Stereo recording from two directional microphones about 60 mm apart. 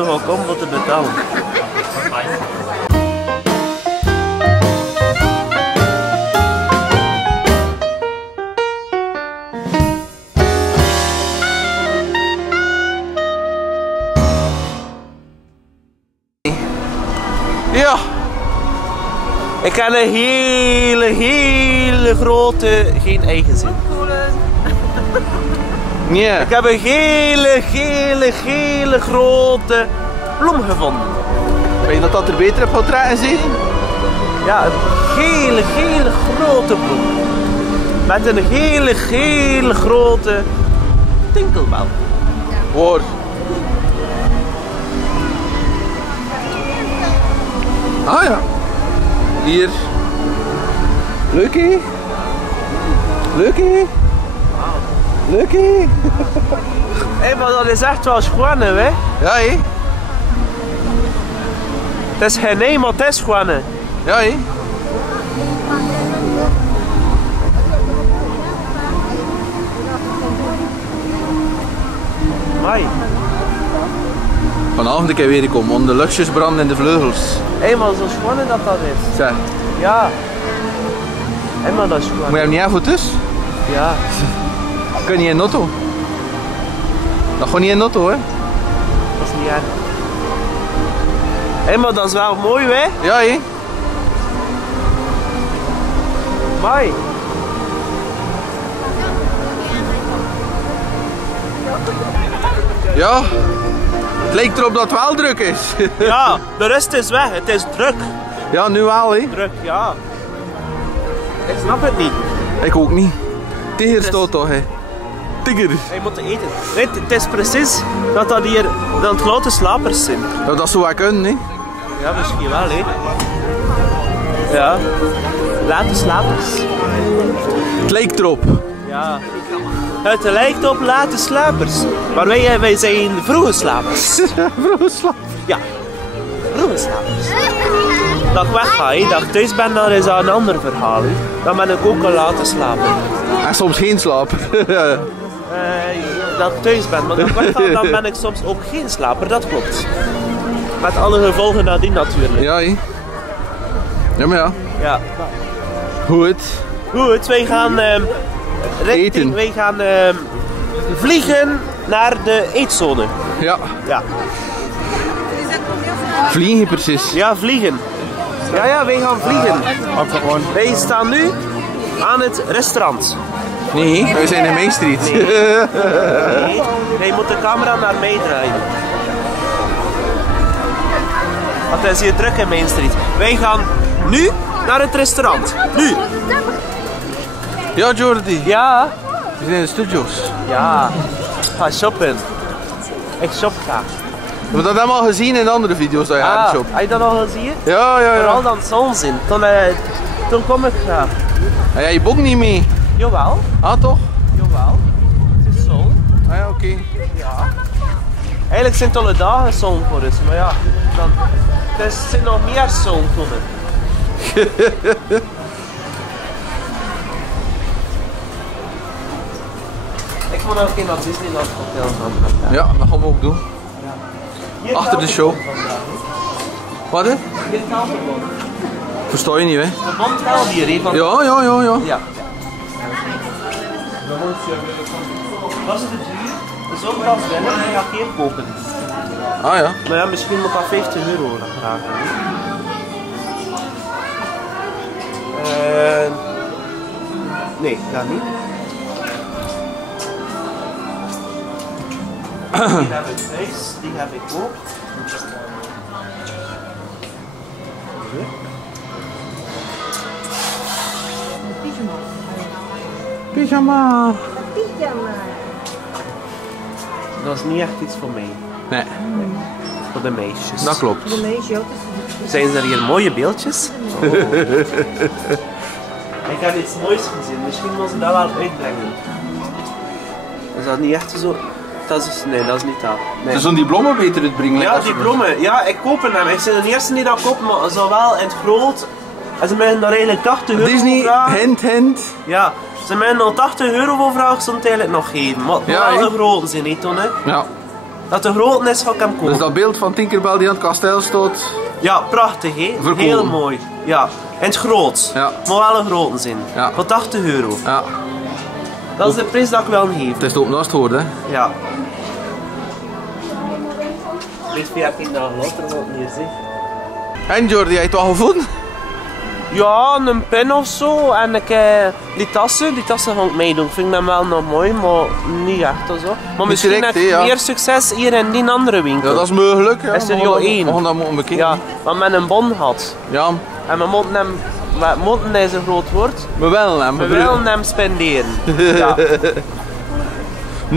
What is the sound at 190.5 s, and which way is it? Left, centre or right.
A man's voice, centre.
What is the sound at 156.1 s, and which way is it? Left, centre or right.
Speech, centre.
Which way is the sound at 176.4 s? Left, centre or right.
Right.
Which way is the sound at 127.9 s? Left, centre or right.
Right.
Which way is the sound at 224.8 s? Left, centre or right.
Centre.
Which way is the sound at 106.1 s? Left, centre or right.
Centre.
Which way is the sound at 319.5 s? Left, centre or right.
Centre.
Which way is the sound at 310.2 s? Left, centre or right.
Right.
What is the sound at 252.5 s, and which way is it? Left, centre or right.
Speech, centre.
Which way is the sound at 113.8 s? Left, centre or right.
Right.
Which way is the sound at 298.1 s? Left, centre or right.
Centre.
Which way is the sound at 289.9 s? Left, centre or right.
Right.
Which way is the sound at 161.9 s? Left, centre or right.
Centre.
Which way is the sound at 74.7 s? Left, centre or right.
Centre.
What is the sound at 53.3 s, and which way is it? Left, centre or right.
Speech, right.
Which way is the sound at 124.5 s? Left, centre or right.
Centre.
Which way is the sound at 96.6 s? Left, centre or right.
Left.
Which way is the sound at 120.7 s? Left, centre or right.
Right.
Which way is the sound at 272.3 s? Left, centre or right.
Centre.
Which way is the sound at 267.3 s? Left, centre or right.
Centre.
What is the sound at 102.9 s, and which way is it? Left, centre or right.
Speech, centre.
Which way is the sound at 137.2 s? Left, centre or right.
Left.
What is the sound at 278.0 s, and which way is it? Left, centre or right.
Speech, centre.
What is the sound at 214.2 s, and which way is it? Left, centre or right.
Speech, centre.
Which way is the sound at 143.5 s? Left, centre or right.
Right.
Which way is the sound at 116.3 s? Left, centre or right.
Centre.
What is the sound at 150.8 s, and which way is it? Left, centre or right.
Speech, centre.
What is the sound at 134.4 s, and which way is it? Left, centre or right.
Speech, right.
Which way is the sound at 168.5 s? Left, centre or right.
Right.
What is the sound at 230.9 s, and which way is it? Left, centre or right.
A man's voice, centre.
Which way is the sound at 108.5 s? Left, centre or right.
Right.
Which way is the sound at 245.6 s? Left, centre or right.
Centre.